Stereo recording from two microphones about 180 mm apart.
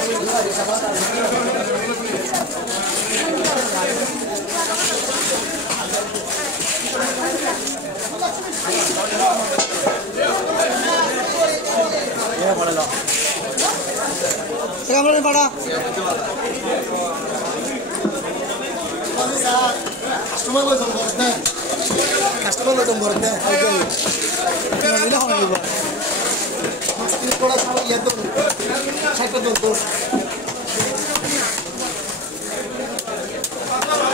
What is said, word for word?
Customer tuh borotnya, customer tuh borotnya, oke. Kita ini apa nih buat? Ini kalau sama lihat tuh, saya tuh tuh.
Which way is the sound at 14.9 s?
45° left (ahead or behind).